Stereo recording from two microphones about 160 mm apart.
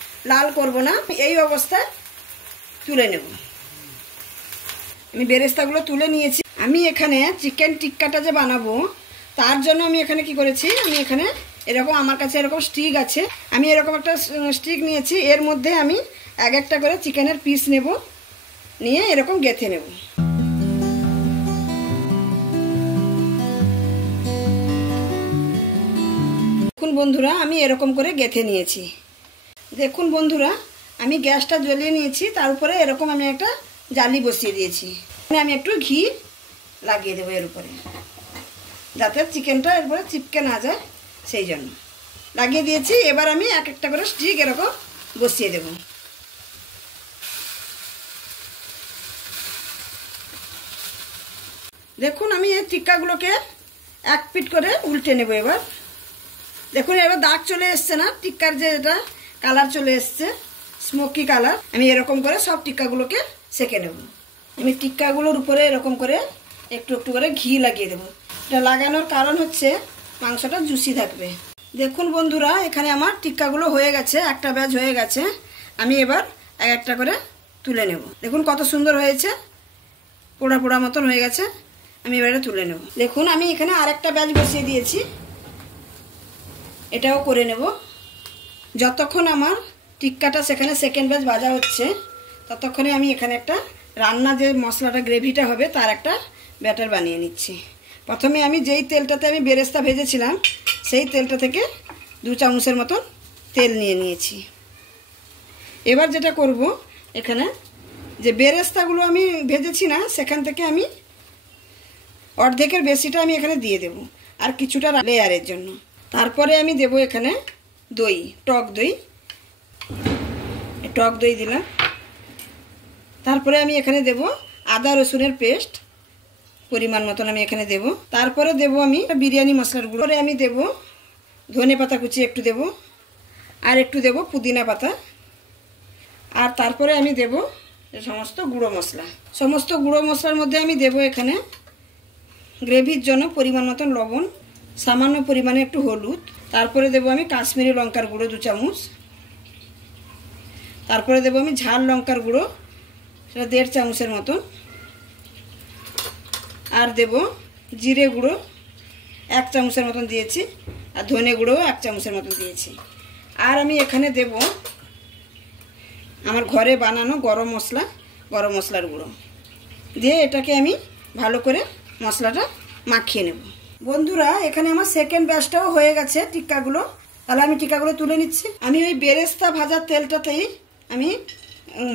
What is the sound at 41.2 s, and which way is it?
A woman's voice, 65° left (ahead or behind).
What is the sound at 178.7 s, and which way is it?
A woman's voice, 60° left (ahead or behind).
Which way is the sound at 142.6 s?
70° left (ahead or behind).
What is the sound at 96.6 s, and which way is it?
Speech, 80° left.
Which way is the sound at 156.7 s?
70° left (ahead or behind).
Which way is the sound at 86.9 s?
45° left (ahead or behind).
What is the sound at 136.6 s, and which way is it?
A man's voice, 70° left (ahead or behind).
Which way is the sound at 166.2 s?
60° left (ahead or behind).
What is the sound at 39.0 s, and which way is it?
A woman's voice, 80° left.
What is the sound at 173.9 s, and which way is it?
A woman's voice, 50° left (ahead or behind).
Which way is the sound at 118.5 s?
70° left (ahead or behind).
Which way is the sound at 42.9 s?
75° left (ahead or behind).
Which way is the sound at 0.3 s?
70° left (ahead or behind).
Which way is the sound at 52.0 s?
90° left.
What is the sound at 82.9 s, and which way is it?
Speech, 50° left (ahead or behind).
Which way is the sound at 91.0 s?
70° left (ahead or behind).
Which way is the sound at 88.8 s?
65° left (ahead or behind).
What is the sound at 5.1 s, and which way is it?
Speech, 85° left.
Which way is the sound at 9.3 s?
75° left (ahead or behind).